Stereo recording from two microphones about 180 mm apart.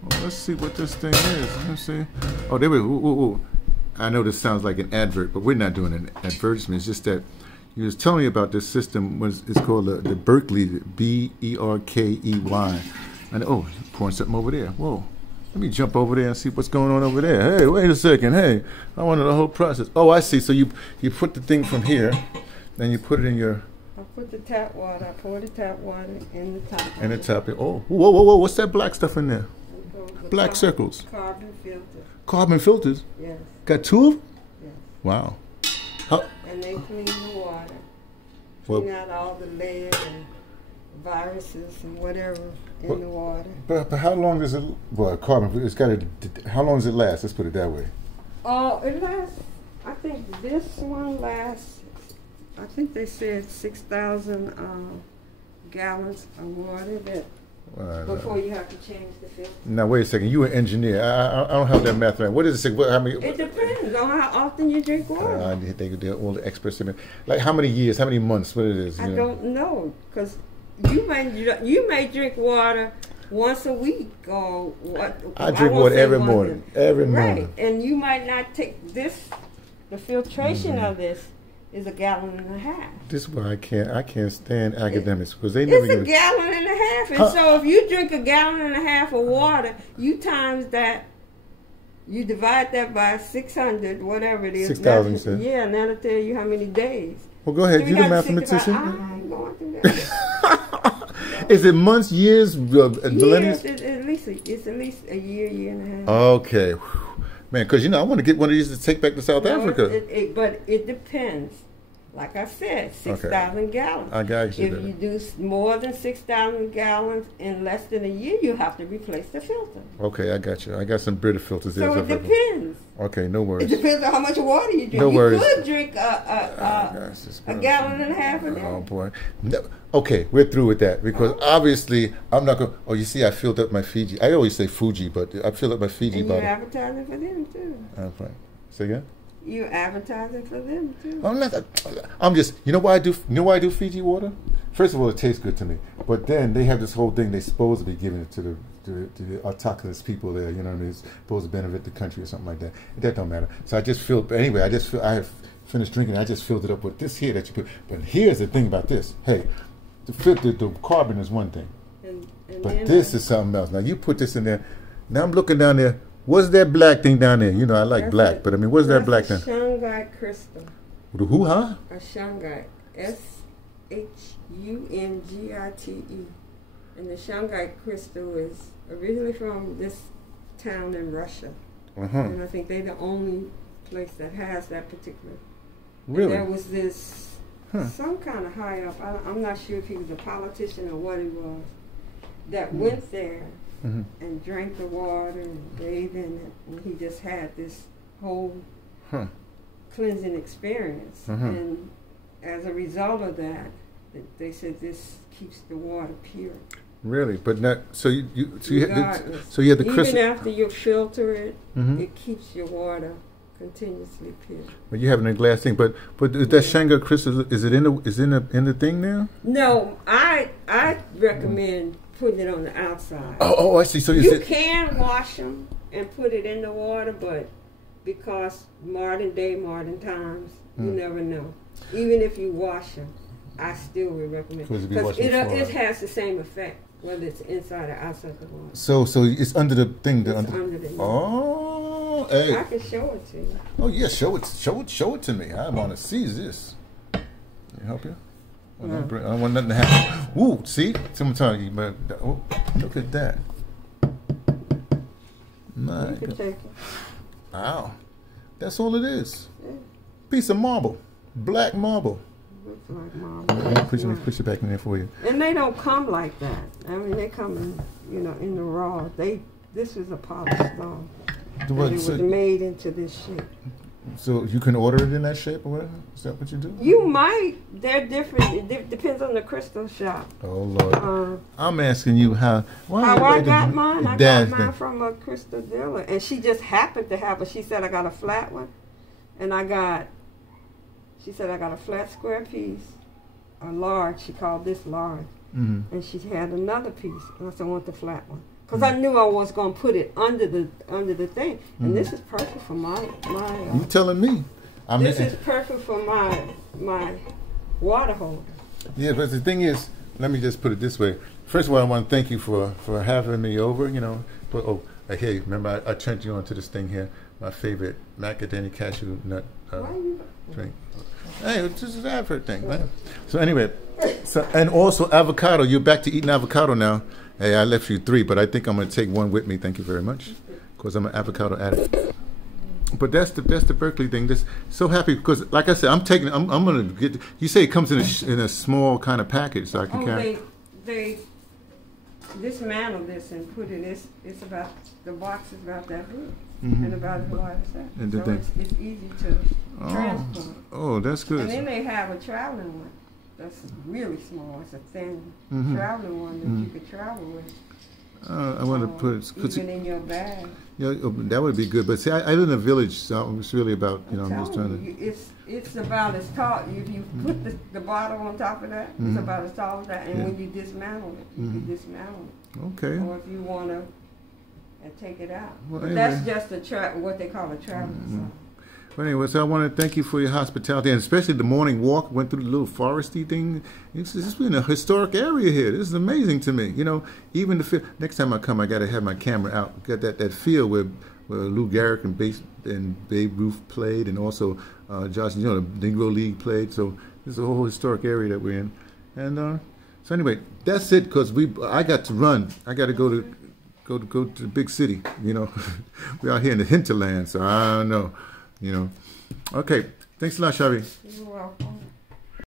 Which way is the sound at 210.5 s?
90° left.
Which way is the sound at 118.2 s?
45° left (ahead or behind).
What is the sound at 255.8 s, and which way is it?
Speech, 25° left (ahead or behind).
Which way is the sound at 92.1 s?
50° left (ahead or behind).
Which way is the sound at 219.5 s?
85° left.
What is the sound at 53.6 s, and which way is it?
Speech, 80° right.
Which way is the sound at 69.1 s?
70° left (ahead or behind).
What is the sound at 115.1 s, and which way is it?
Speech, 45° left (ahead or behind).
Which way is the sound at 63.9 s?
70° left (ahead or behind).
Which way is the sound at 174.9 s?
80° left.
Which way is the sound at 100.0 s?
5° right (ahead or behind).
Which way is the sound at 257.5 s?
25° left (ahead or behind).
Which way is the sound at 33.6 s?
70° left (ahead or behind).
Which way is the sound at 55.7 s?
65° right (ahead or behind).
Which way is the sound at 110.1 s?
80° left.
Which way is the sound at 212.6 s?
80° left.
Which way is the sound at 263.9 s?
20° left (ahead or behind).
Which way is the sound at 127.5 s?
50° left (ahead or behind).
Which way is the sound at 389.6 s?
15° right (ahead or behind).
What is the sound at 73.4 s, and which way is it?
A woman's voice, 65° left (ahead or behind).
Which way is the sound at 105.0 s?
55° left (ahead or behind).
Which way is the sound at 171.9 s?
80° left.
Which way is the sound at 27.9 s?
5° right (ahead or behind).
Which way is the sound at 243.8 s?
20° left (ahead or behind).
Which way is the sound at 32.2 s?
90° left.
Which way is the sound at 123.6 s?
45° left (ahead or behind).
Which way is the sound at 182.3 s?
75° left (ahead or behind).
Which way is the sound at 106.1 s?
Centre (ahead or behind).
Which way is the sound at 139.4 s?
65° left (ahead or behind).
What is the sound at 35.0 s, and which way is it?
Speech, 80° left.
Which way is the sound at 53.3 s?
70° right (ahead or behind).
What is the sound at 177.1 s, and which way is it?
A woman's voice, 90° left.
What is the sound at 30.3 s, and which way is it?
Speech, 70° left (ahead or behind).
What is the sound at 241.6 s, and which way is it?
Speech, 35° left (ahead or behind).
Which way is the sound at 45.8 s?
10° right (ahead or behind).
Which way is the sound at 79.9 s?
30° left (ahead or behind).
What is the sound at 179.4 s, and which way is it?
A woman's voice, 65° left (ahead or behind).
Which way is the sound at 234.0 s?
60° left (ahead or behind).